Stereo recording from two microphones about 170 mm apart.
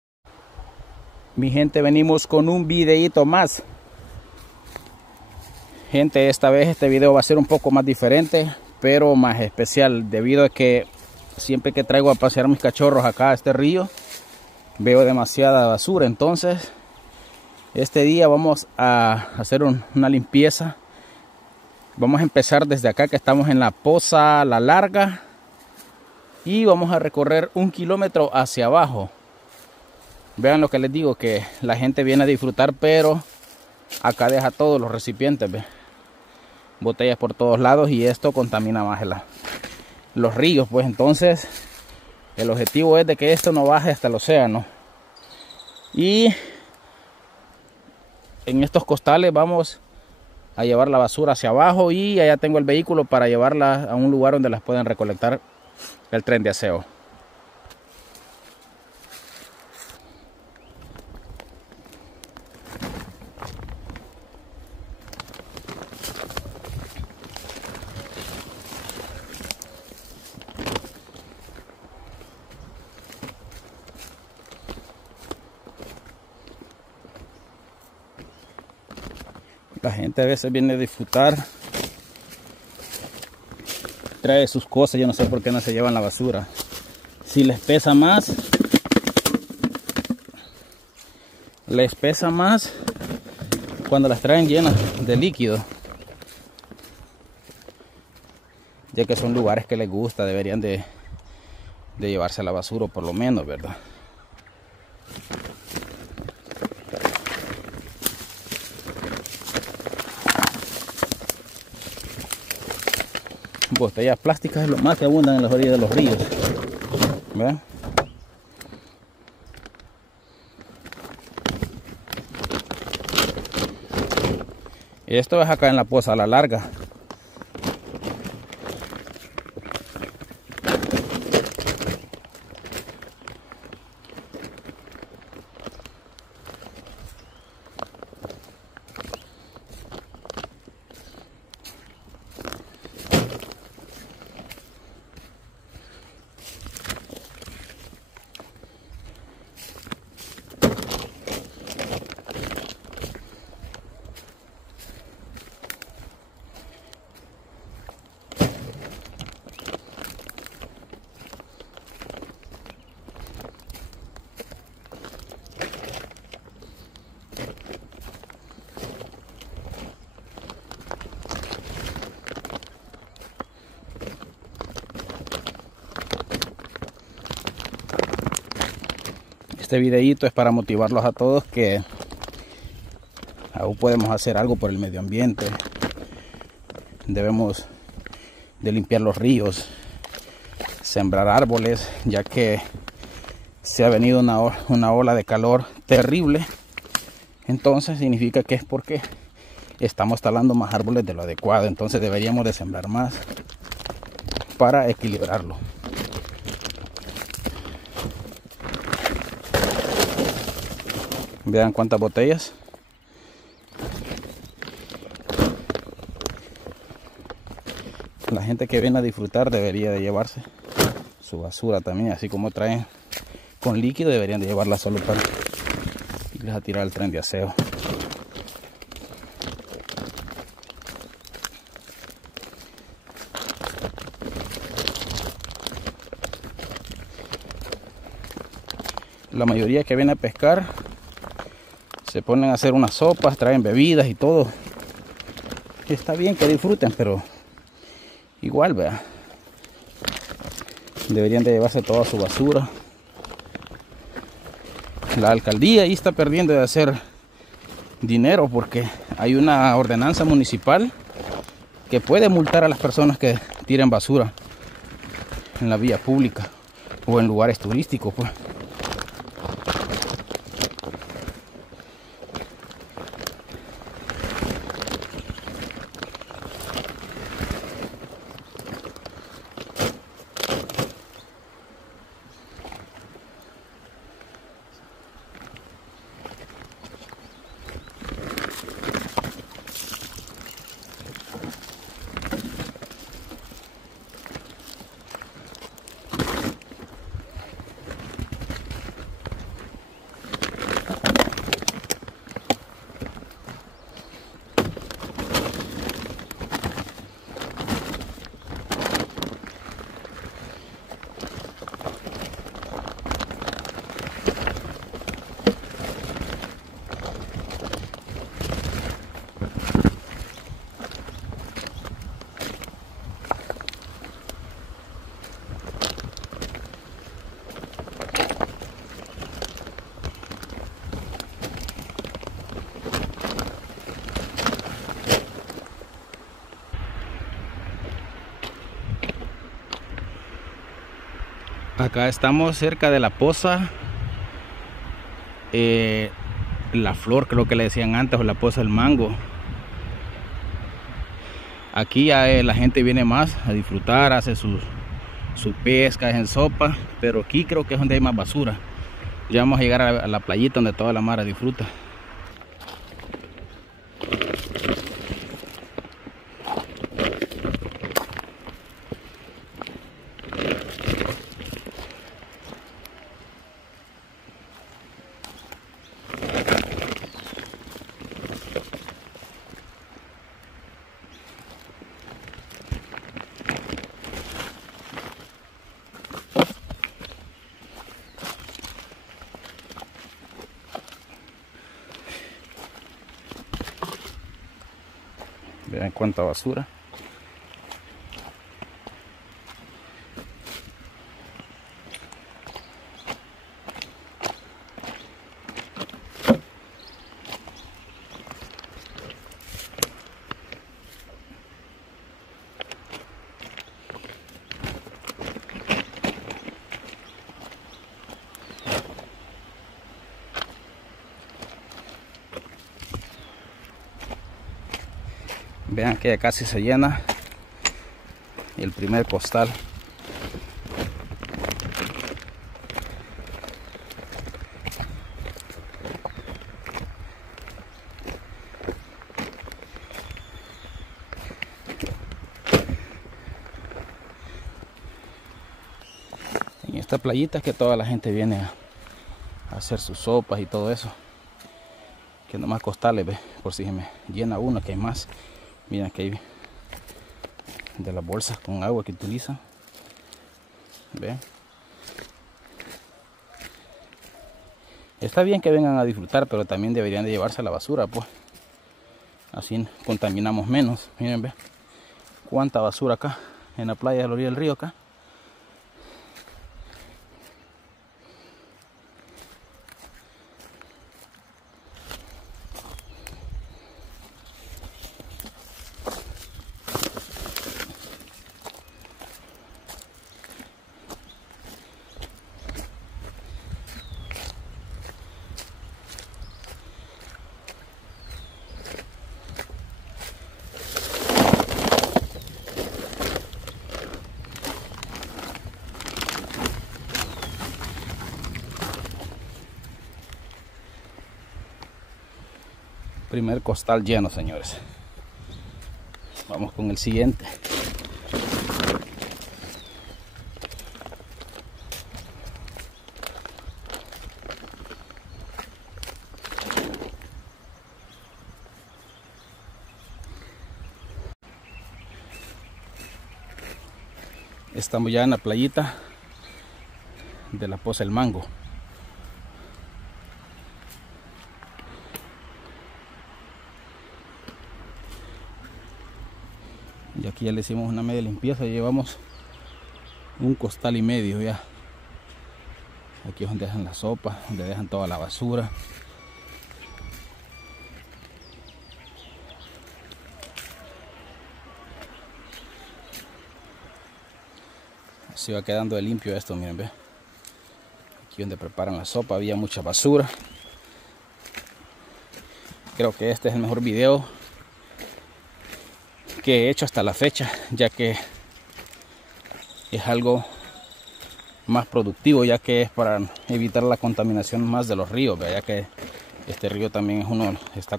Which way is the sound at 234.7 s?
25° right (ahead or behind).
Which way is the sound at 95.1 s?
Centre (ahead or behind).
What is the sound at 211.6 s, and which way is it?
Speech, 5° left (ahead or behind).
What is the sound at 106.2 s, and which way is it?
Clip-clop, 80° right.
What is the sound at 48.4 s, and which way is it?
Speech, centre (ahead or behind).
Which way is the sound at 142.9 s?
55° right (ahead or behind).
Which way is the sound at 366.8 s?
50° right (ahead or behind).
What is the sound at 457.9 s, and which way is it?
Speech, 5° right (ahead or behind).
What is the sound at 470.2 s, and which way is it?
A man's voice, centre (ahead or behind).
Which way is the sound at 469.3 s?
5° right (ahead or behind).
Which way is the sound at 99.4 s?
10° left (ahead or behind).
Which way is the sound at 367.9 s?
25° right (ahead or behind).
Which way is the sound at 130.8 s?
35° right (ahead or behind).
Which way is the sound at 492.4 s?
90° right.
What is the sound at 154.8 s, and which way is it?
Walk, 60° right (ahead or behind).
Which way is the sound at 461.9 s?
80° right.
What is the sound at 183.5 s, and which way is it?
Speech, 15° left (ahead or behind).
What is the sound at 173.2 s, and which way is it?
Walk, 60° right (ahead or behind).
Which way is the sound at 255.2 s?
5° left (ahead or behind).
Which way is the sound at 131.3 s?
55° right (ahead or behind).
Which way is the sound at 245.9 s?
15° left (ahead or behind).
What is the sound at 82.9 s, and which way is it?
Walk, 55° right (ahead or behind).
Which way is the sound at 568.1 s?
5° right (ahead or behind).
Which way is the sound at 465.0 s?
5° right (ahead or behind).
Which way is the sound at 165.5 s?
50° right (ahead or behind).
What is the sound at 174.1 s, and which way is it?
Walk, 30° right (ahead or behind).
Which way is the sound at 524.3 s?
50° right (ahead or behind).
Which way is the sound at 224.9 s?
85° right.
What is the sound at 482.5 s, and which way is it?
Walk, 40° right (ahead or behind).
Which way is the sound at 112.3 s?
55° right (ahead or behind).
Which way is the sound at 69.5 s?
55° right (ahead or behind).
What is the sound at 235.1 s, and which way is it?
Crumpling, 30° right (ahead or behind).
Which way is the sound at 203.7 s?
20° right (ahead or behind).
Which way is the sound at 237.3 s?
55° right (ahead or behind).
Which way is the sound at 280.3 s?
35° right (ahead or behind).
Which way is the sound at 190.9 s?
15° left (ahead or behind).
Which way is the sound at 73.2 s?
60° right (ahead or behind).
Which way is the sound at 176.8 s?
25° right (ahead or behind).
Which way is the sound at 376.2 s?
50° right (ahead or behind).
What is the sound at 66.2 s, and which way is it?
Walk, 30° right (ahead or behind).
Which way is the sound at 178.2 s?
70° right (ahead or behind).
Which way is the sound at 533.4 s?
90° right.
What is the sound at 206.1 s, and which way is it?
Crumpling, 40° right (ahead or behind).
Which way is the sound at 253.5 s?
90° right.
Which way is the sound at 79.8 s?
15° left (ahead or behind).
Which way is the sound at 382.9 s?
50° right (ahead or behind).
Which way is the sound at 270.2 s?
35° right (ahead or behind).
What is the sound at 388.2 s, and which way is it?
Walk, 20° right (ahead or behind).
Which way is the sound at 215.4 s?
25° right (ahead or behind).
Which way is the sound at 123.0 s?
40° right (ahead or behind).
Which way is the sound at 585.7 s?
60° right (ahead or behind).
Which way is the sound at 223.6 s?
Centre (ahead or behind).